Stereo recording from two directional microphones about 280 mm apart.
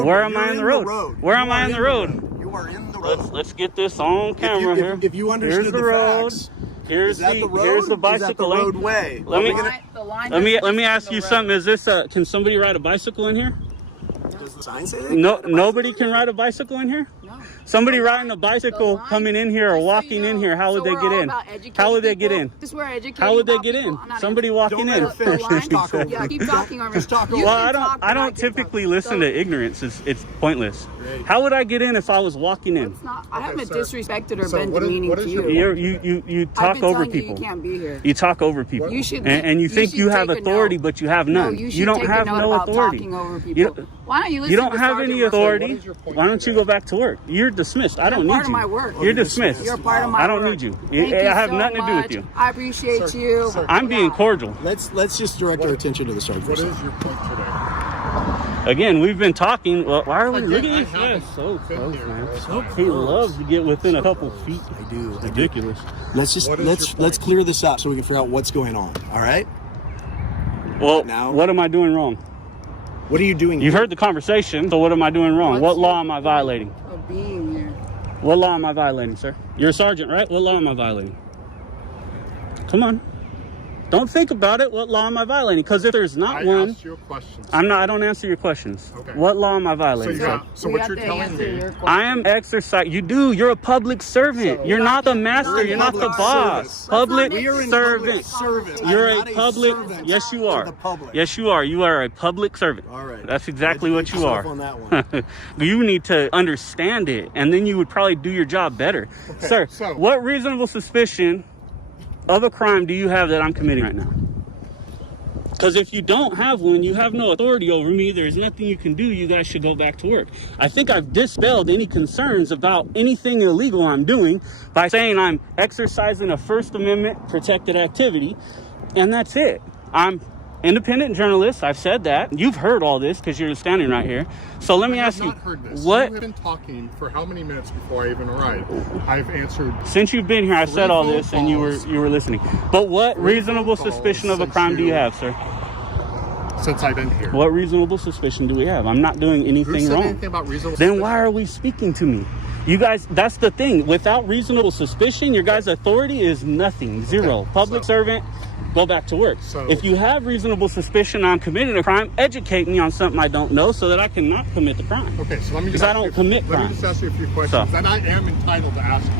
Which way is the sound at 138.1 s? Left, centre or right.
Right.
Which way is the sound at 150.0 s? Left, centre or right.
Centre.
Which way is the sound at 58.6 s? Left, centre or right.
Centre.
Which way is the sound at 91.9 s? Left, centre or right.
Centre.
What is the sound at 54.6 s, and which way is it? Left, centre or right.
Speech, left.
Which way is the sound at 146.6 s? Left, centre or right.
Centre.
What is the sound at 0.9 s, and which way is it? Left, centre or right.
Speech, centre.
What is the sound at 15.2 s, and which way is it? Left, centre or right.
Speech, centre.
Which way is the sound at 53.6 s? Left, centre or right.
Centre.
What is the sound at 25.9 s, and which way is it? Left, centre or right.
Speech, centre.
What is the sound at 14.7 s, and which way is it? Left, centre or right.
Speech, centre.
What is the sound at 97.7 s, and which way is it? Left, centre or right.
Speech, centre.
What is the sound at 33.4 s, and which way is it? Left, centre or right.
Speech, centre.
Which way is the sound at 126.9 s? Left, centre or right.
Centre.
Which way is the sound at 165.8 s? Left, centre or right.
Centre.